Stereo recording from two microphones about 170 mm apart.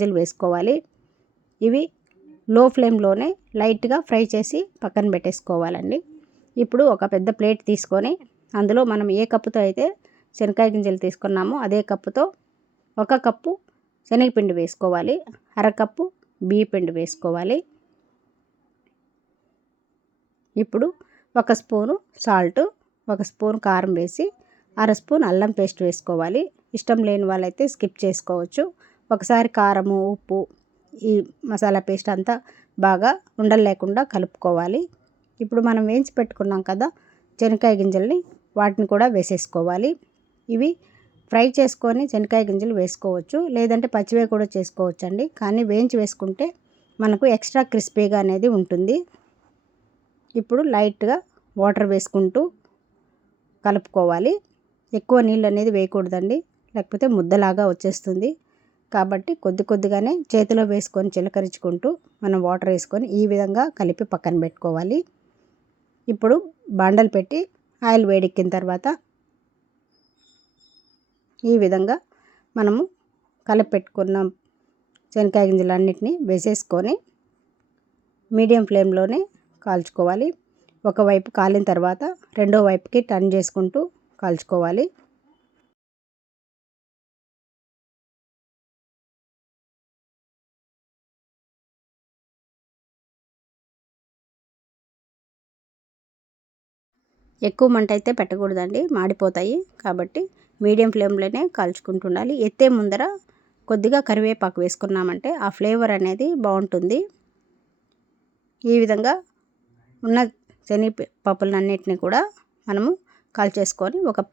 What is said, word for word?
వేసుకోవాలి. ఇవి లో ఫ్లేమ్లోనే లైట్గా ఫ్రై చేసి పక్కన పెట్టేసుకోవాలండి. ఇప్పుడు ఒక పెద్ద ప్లేట్ తీసుకొని అందులో మనం ఏ కప్పుతో అయితే శనక్కాయ గింజలు తీసుకున్నామో అదే కప్పుతో ఒక కప్పు శనగపిండి వేసుకోవాలి, అరకప్పు బియ్యపిండి వేసుకోవాలి. ఇప్పుడు ఒక స్పూను సాల్ట్, ఒక స్పూన్ కారం వేసి అర స్పూన్ అల్లం పేస్ట్ వేసుకోవాలి. ఇష్టం లేని వాళ్ళైతే స్కిప్ చేసుకోవచ్చు. ఒకసారి కారము, ఉప్పు, ఈ మసాలా పేస్ట్ అంతా బాగా ఉండలు లేకుండా కలుపుకోవాలి. ఇప్పుడు మనం వేయించి పెట్టుకున్నాం కదా శనక్కాయ గింజల్ని, వాటిని కూడా వేసేసుకోవాలి. ఇవి ఫ్రై చేసుకొని శనక్కాయ గింజలు వేసుకోవచ్చు, లేదంటే పచ్చివే కూడా చేసుకోవచ్చు అండి. కానీ వేయించి వేసుకుంటే మనకు ఎక్స్ట్రా క్రిస్పీగా అనేది ఉంటుంది. ఇప్పుడు లైట్గా వాటర్ వేసుకుంటూ కలుపుకోవాలి. ఎక్కువ నీళ్ళు అనేది వేయకూడదండి, లేకపోతే ముద్దలాగా వచ్చేస్తుంది. కాబట్టి కొద్ది కొద్దిగానే చేతిలో వేసుకొని చిలకరించుకుంటూ మనం వాటర్ వేసుకొని ఈ విధంగా కలిపి పక్కన పెట్టుకోవాలి. ఇప్పుడు బాండలు పెట్టి ఆయిల్ వేడెక్కిన తర్వాత ఈ విధంగా మనము కలిపి పెట్టుకున్న శనక్కాయ గింజలు అన్నిటినీ వేసేసుకొని మీడియం ఫ్లేమ్లోనే కాల్చుకోవాలి. ఒకవైపు కాలిన తర్వాత రెండో వైపుకి టర్న్ చేసుకుంటూ కాల్చుకోవాలి. ఎక్కువ మంట అయితే పెట్టకూడదండి, మాడిపోతాయి. కాబట్టి మీడియం ఫ్లేమ్లోనే కాల్చుకుంటూ ఉండాలి. ఎత్తే ముందర కొద్దిగా కరివేపాకు వేసుకున్నామంటే ఆ ఫ్లేవర్ అనేది బాగుంటుంది. ఈ విధంగా ఉన్న శనగ పప్పులన్నిటిని కూడా మనము కాల్చేసుకొని ఒక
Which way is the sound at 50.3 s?
15° right (ahead or behind).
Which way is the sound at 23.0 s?
10° right (ahead or behind).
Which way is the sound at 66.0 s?
15° right (ahead or behind).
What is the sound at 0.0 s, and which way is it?
Speech, 15° right (ahead or behind).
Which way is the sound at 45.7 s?
15° right (ahead or behind).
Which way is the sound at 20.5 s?
15° right (ahead or behind).